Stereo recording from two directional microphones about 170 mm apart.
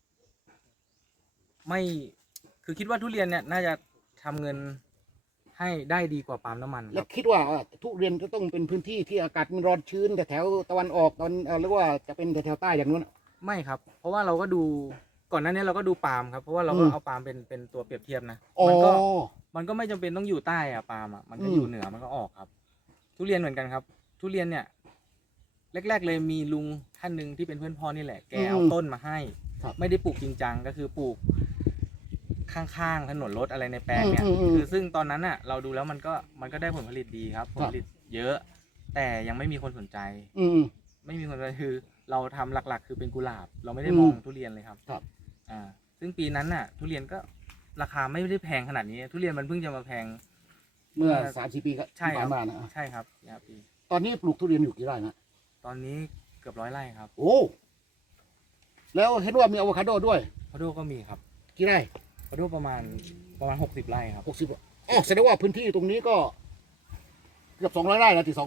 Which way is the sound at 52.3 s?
25° right (ahead or behind).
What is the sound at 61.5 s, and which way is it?
Speech, 75° right (ahead or behind).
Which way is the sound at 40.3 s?
30° right (ahead or behind).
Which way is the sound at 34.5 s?
Centre (ahead or behind).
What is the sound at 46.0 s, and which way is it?
Speech, 5° right (ahead or behind).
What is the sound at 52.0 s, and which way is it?
Speech, centre (ahead or behind).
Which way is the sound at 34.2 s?
20° right (ahead or behind).